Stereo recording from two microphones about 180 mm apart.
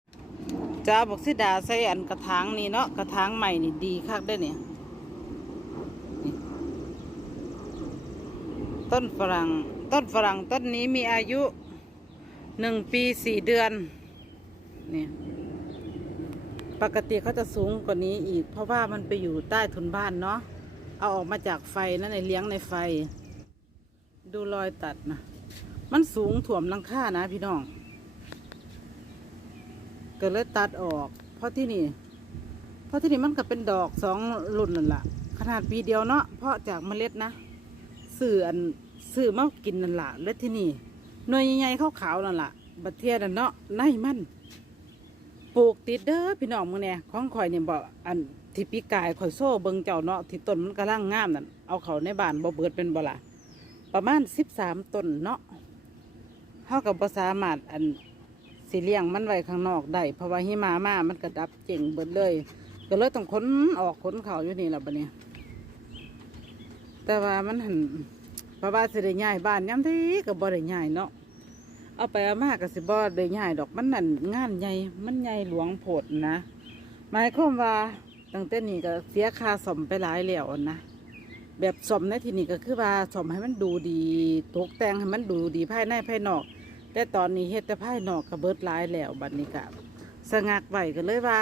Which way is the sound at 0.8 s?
Centre (ahead or behind).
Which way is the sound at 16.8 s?
20° right (ahead or behind).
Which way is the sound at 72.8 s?
10° right (ahead or behind).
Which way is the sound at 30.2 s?
20° right (ahead or behind).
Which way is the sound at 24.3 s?
10° right (ahead or behind).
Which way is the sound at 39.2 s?
30° right (ahead or behind).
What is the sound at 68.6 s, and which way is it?
Speech, 20° right (ahead or behind).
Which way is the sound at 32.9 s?
20° right (ahead or behind).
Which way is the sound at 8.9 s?
5° left (ahead or behind).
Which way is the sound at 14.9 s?
5° right (ahead or behind).